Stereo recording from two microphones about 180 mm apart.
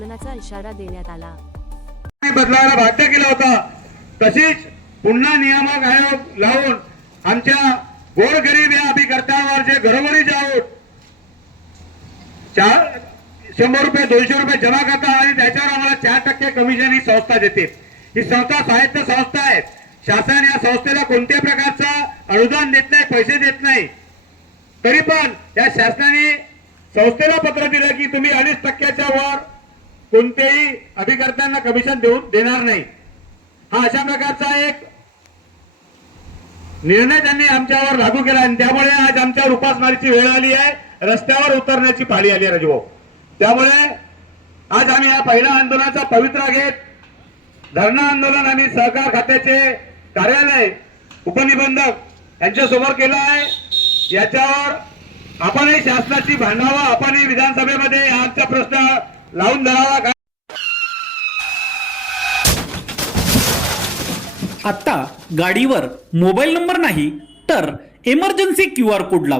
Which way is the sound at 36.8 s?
35° right (ahead or behind).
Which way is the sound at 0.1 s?
Centre (ahead or behind).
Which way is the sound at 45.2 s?
25° right (ahead or behind).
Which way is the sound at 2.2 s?
40° right (ahead or behind).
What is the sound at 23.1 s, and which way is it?
A man's voice, 45° right (ahead or behind).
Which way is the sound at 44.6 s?
15° right (ahead or behind).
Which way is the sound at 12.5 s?
40° right (ahead or behind).